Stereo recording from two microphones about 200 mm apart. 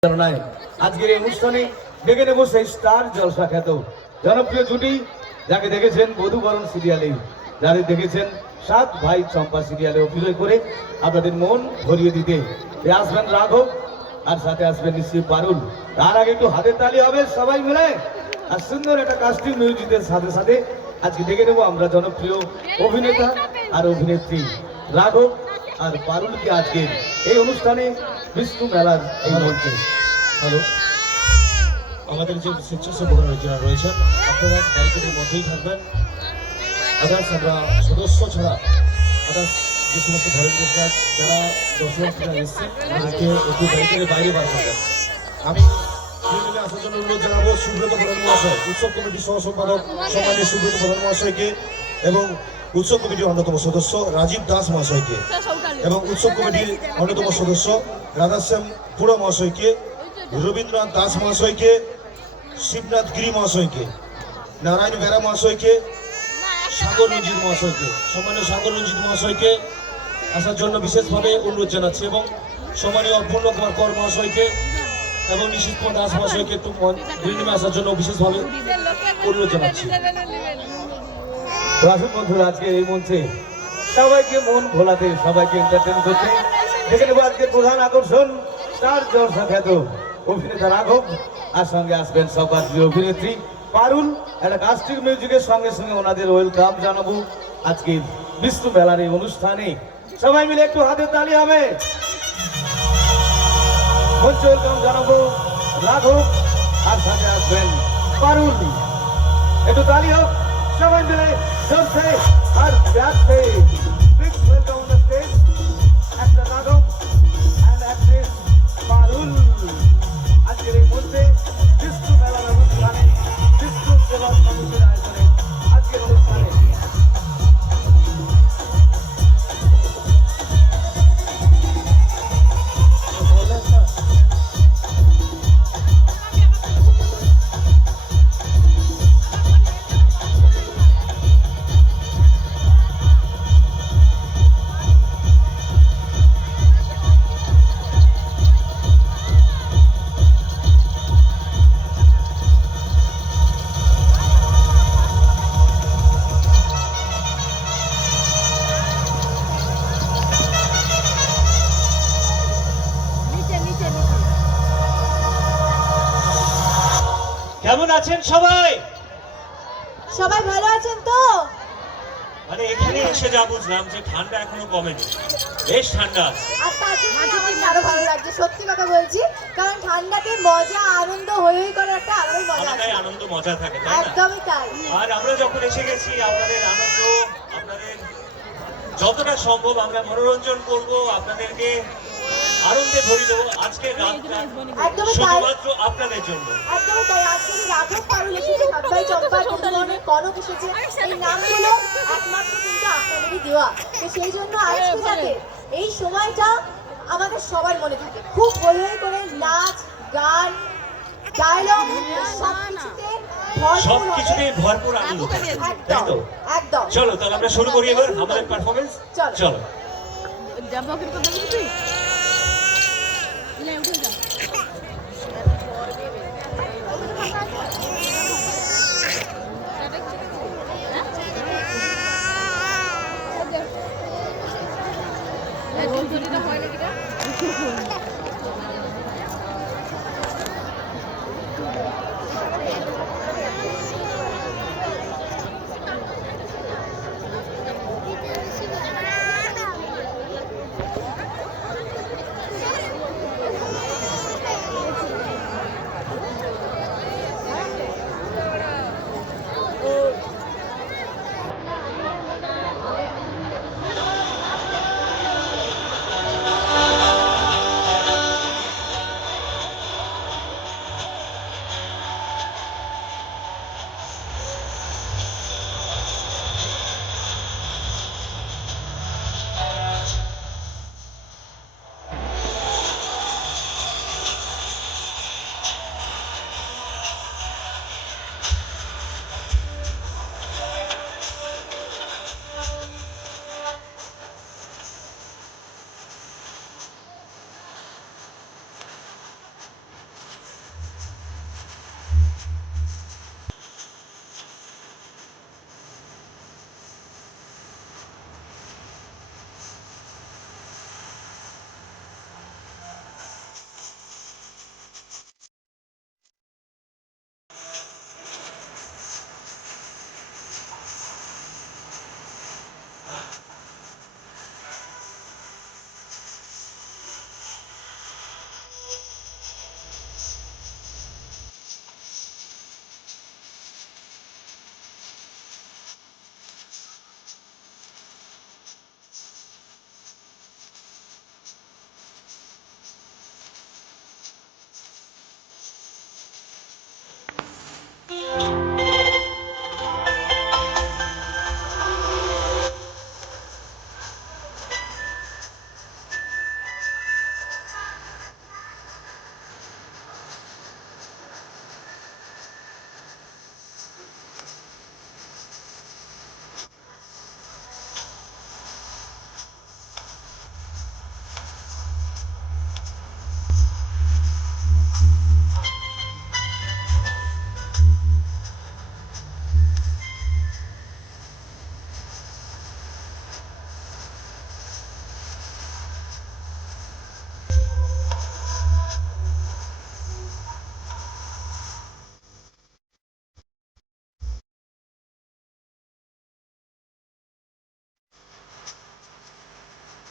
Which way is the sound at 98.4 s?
40° right (ahead or behind).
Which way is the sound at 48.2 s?
Centre (ahead or behind).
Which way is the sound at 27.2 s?
30° right (ahead or behind).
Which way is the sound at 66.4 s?
55° right (ahead or behind).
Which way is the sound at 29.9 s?
15° right (ahead or behind).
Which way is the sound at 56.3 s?
65° right (ahead or behind).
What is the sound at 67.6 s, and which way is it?
Speech, 30° right (ahead or behind).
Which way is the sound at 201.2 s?
25° right (ahead or behind).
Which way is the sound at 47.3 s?
15° right (ahead or behind).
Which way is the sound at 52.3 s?
35° right (ahead or behind).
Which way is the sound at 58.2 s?
40° right (ahead or behind).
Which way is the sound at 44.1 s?
35° right (ahead or behind).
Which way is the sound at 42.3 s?
50° right (ahead or behind).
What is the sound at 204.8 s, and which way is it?
Speech, 20° right (ahead or behind).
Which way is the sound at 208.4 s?
25° right (ahead or behind).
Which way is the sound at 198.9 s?
20° right (ahead or behind).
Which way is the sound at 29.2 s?
20° right (ahead or behind).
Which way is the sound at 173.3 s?
40° right (ahead or behind).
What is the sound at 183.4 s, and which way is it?
Speech, 40° right (ahead or behind).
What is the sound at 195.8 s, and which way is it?
Speech, 40° right (ahead or behind).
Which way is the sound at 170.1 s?
Centre (ahead or behind).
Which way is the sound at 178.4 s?
20° right (ahead or behind).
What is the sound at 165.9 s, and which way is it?
Music, 20° right (ahead or behind).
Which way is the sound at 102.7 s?
40° right (ahead or behind).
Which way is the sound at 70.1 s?
25° right (ahead or behind).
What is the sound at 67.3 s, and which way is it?
Speech, 50° right (ahead or behind).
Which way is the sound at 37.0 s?
30° right (ahead or behind).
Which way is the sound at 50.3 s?
30° right (ahead or behind).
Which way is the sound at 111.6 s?
40° right (ahead or behind).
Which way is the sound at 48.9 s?
20° right (ahead or behind).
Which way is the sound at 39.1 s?
30° right (ahead or behind).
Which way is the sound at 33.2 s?
30° right (ahead or behind).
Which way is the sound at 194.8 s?
20° right (ahead or behind).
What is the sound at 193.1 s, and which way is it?
Speech, 30° right (ahead or behind).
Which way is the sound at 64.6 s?
35° right (ahead or behind).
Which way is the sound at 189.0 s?
40° right (ahead or behind).